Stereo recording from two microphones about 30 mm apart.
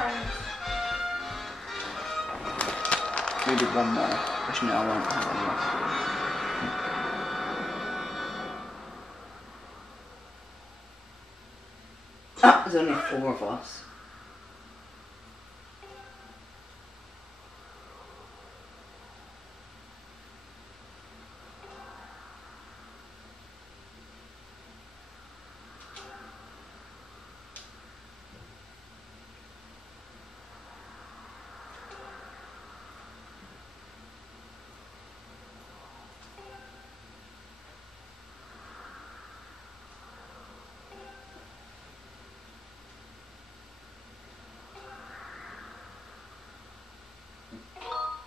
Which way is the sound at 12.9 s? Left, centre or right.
Centre.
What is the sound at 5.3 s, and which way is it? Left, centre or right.
Music, centre.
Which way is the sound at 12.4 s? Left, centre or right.
Centre.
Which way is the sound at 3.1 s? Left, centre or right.
Left.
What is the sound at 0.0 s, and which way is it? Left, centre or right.
Music, centre.